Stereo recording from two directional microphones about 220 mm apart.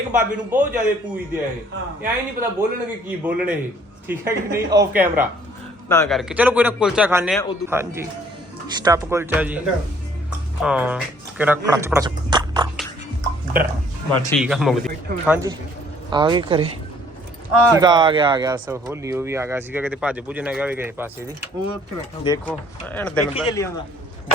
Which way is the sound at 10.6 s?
5° right (ahead or behind).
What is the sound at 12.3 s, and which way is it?
Music, 20° right (ahead or behind).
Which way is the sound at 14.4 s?
Centre (ahead or behind).